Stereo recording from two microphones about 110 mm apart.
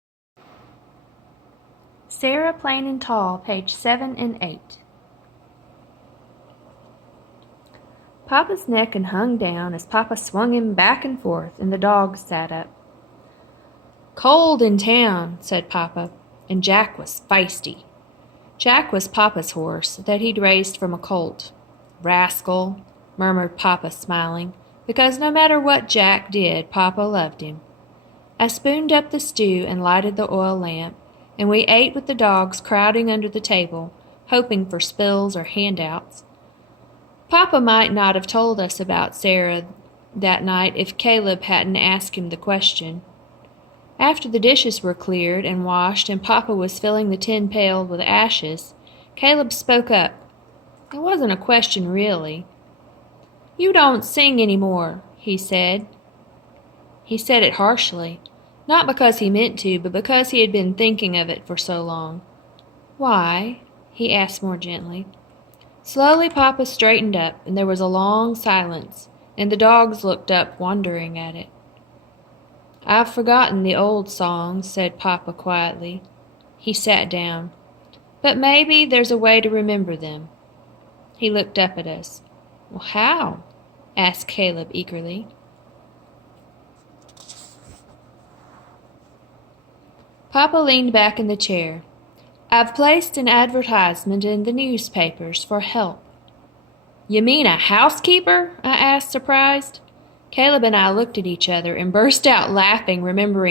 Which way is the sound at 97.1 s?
45° left (ahead or behind).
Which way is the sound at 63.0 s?
45° left (ahead or behind).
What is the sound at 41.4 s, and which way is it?
A woman's voice, 45° left (ahead or behind).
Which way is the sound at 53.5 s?
45° left (ahead or behind).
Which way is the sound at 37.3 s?
45° left (ahead or behind).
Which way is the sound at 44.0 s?
45° left (ahead or behind).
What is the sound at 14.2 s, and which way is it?
A woman's voice, 30° left (ahead or behind).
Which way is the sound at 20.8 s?
40° left (ahead or behind).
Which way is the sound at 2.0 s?
20° left (ahead or behind).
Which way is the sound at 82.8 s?
50° left (ahead or behind).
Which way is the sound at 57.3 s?
45° left (ahead or behind).